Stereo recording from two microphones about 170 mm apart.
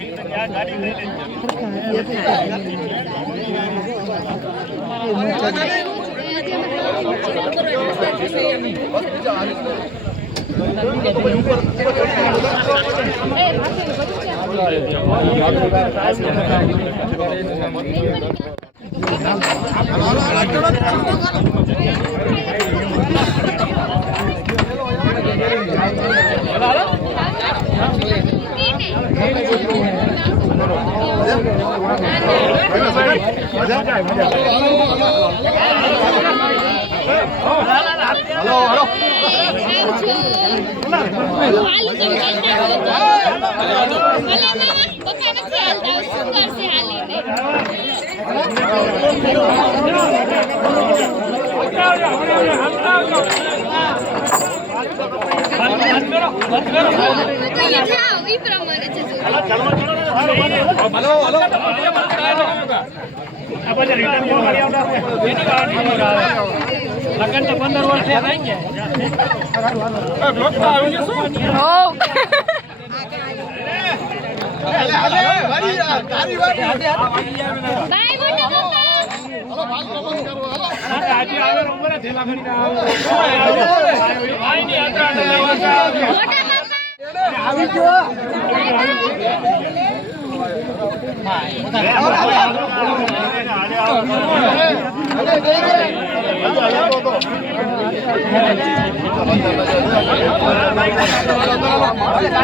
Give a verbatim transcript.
પંદર વર્ષે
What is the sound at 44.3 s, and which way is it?
Run, 40° right (ahead or behind).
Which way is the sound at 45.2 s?
40° right (ahead or behind).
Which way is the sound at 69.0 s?
55° right (ahead or behind).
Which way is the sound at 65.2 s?
5° right (ahead or behind).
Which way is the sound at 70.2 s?
Centre (ahead or behind).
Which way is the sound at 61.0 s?
25° left (ahead or behind).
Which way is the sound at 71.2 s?
10° right (ahead or behind).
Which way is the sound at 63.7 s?
65° left (ahead or behind).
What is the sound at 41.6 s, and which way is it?
Speech, 40° right (ahead or behind).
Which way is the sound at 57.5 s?
70° right (ahead or behind).